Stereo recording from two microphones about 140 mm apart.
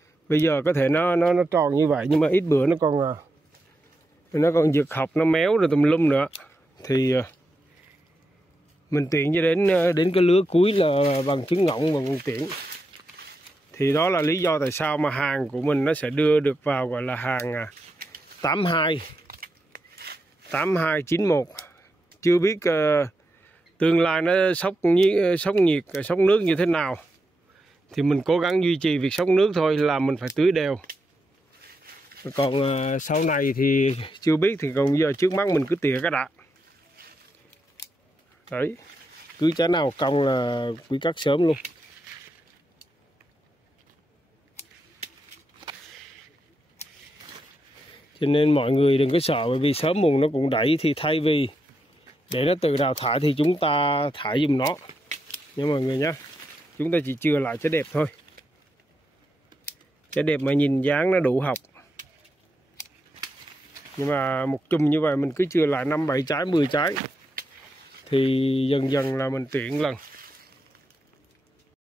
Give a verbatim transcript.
Bây giờ có thể nó nó nó tròn như vậy nhưng mà ít bữa nó còn nó còn giật học, nó méo rồi tùm lum nữa. Thì mình tiện cho đến đến cái lứa cuối là bằng trứng ngỗng và con tiễn. Thì đó là lý do tại sao mà hàng của mình nó sẽ đưa được vào gọi là hàng tám hai tám hai chín một. Chưa biết uh, tương lai nó sốc nhiệt, sốc nhiệt, sốc nước như thế nào. Thì mình cố gắng duy trì việc sốc nước thôi, là mình phải tưới đều. Còn uh, sau này thì chưa biết, thì còn giờ trước mắt mình cứ tỉa cái đã. Đấy, cứ trái nào cong là quý cắt sớm luôn. Cho nên mọi người đừng có sợ, bởi vì sớm muộn nó cũng đẩy. Thì thay vì để nó tự đào thải thì chúng ta thải giùm nó nha mọi người nhé. Chúng ta chỉ chừa lại trái đẹp thôi, trái đẹp mà nhìn dáng nó đủ học. Nhưng mà một chùm như vậy mình cứ chừa lại năm bảy trái, mười trái thì dần dần là mình tiện lần.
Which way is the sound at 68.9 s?
20° left (ahead or behind).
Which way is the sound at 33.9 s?
40° left (ahead or behind).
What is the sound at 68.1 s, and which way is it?
Speech, 40° left (ahead or behind).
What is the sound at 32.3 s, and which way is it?
Speech, 40° left (ahead or behind).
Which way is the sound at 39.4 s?
30° left (ahead or behind).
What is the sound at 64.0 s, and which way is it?
Speech, 15° left (ahead or behind).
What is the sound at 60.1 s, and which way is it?
Speech, 10° left (ahead or behind).